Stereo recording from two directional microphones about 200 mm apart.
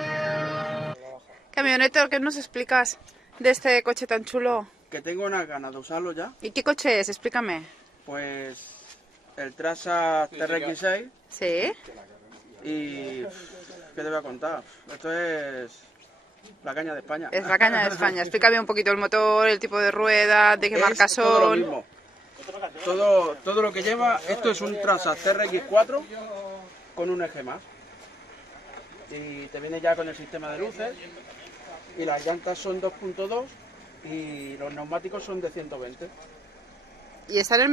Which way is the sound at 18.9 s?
Centre (ahead or behind).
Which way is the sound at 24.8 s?
15° left (ahead or behind).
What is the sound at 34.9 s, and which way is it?
Speech, 10° left (ahead or behind).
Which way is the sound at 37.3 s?
20° right (ahead or behind).